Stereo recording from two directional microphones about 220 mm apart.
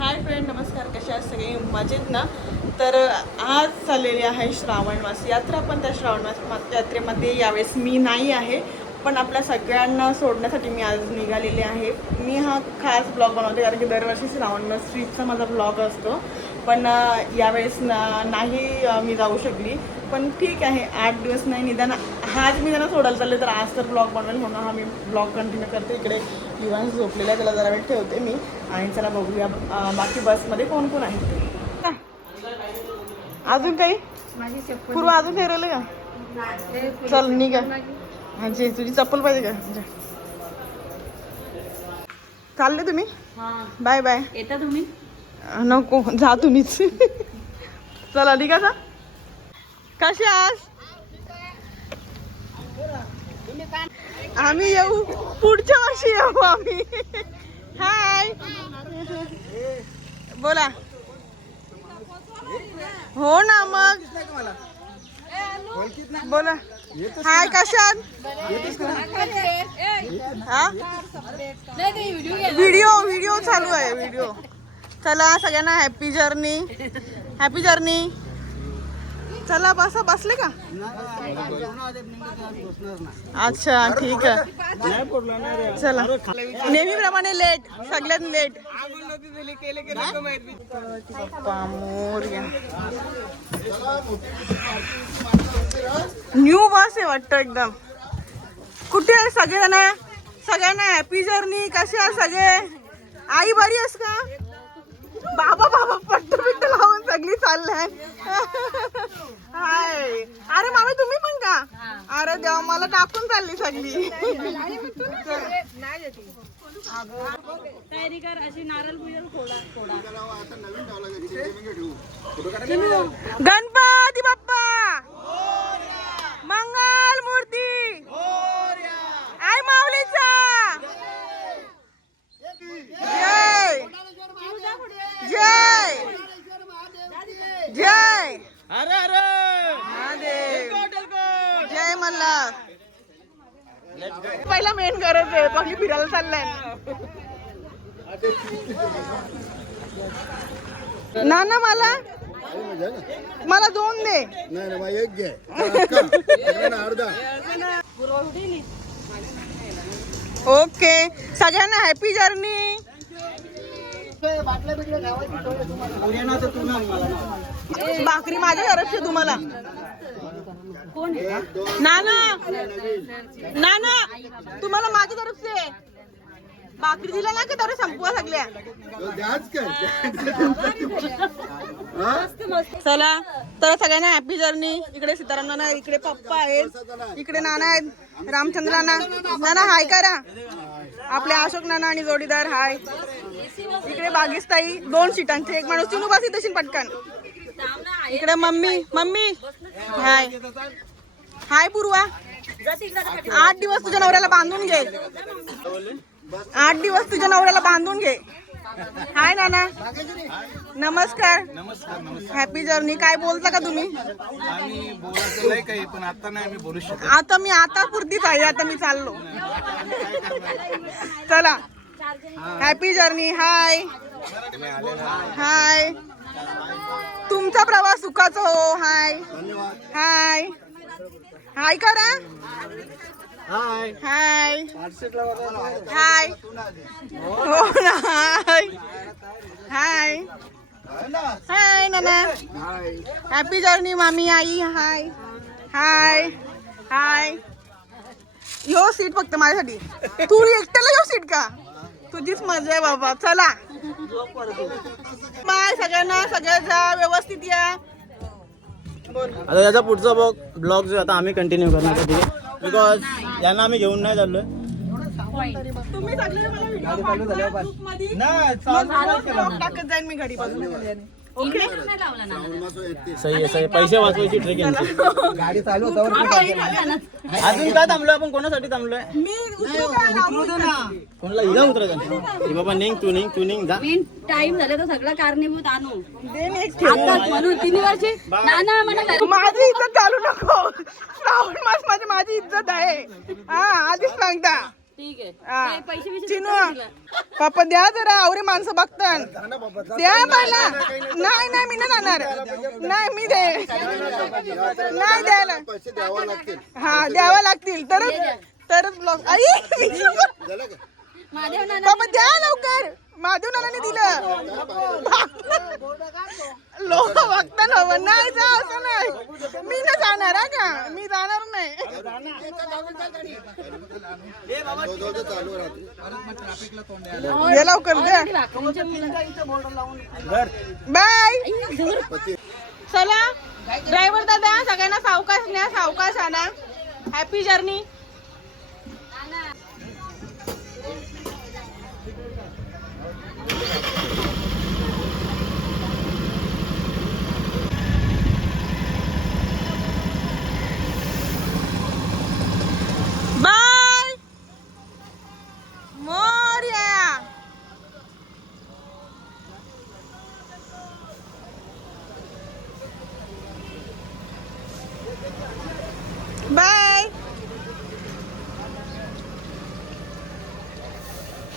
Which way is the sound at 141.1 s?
45° right (ahead or behind).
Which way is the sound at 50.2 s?
20° right (ahead or behind).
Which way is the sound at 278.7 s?
5° right (ahead or behind).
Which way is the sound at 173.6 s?
25° right (ahead or behind).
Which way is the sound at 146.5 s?
Centre (ahead or behind).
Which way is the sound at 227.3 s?
15° right (ahead or behind).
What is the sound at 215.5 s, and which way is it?
Speech, 5° right (ahead or behind).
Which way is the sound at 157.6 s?
75° left (ahead or behind).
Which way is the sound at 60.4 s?
15° right (ahead or behind).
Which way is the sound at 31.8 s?
10° right (ahead or behind).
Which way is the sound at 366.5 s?
30° right (ahead or behind).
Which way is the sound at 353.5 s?
20° right (ahead or behind).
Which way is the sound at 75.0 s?
20° right (ahead or behind).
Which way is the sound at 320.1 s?
15° right (ahead or behind).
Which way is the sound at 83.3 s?
20° right (ahead or behind).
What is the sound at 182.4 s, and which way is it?
A woman's voice, 25° right (ahead or behind).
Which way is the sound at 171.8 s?
15° right (ahead or behind).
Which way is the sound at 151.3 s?
5° right (ahead or behind).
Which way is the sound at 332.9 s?
Centre (ahead or behind).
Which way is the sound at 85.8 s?
25° right (ahead or behind).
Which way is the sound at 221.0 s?
10° right (ahead or behind).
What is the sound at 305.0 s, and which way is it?
Speech, 10° right (ahead or behind).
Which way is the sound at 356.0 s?
15° right (ahead or behind).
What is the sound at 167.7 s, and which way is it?
Speech, centre (ahead or behind).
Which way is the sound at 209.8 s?
15° left (ahead or behind).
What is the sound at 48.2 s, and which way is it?
A child's voice, 5° right (ahead or behind).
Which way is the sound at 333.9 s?
5° left (ahead or behind).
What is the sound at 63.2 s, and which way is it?
Speech, 20° right (ahead or behind).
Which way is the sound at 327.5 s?
10° right (ahead or behind).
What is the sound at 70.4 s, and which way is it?
Speech, 15° right (ahead or behind).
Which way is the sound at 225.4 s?
15° right (ahead or behind).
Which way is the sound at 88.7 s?
15° right (ahead or behind).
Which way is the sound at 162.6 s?
15° right (ahead or behind).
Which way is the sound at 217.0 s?
15° right (ahead or behind).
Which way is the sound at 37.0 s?
10° right (ahead or behind).